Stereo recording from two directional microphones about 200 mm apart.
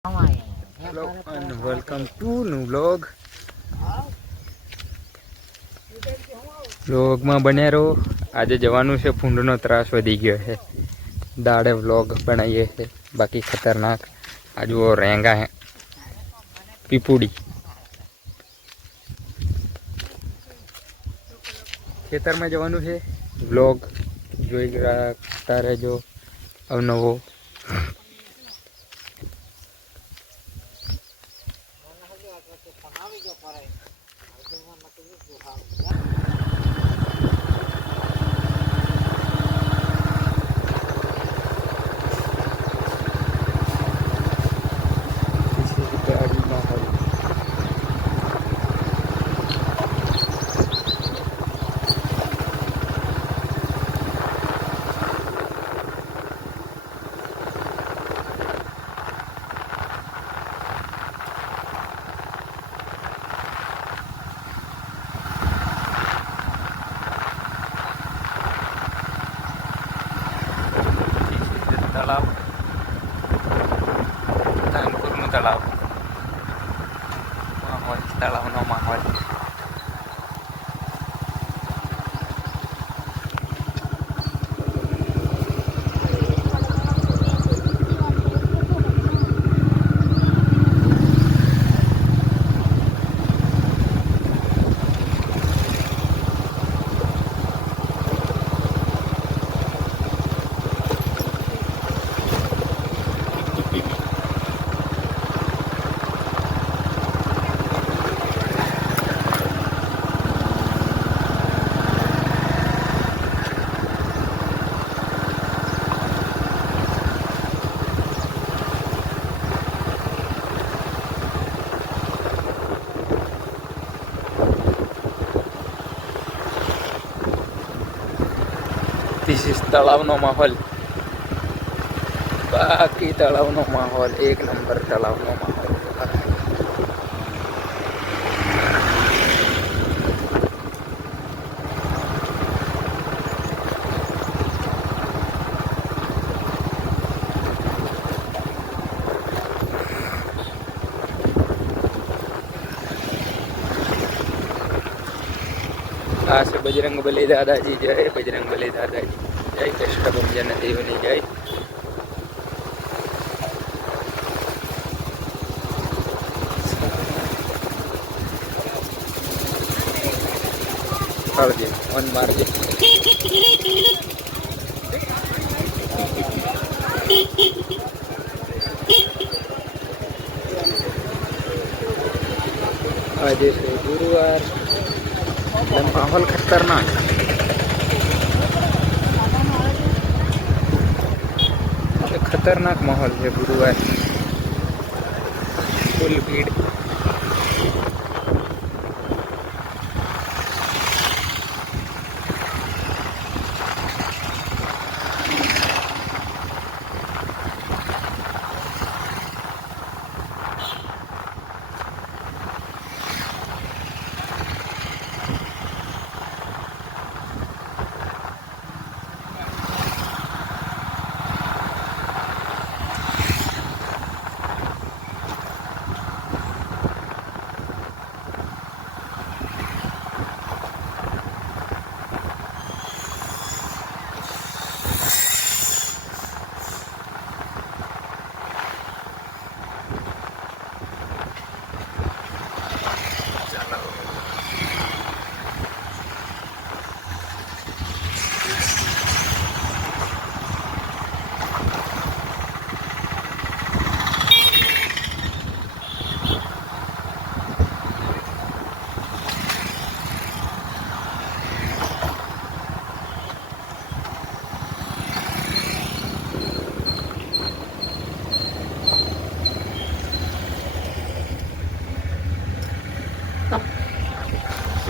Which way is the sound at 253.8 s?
20° right (ahead or behind).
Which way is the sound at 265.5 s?
55° right (ahead or behind).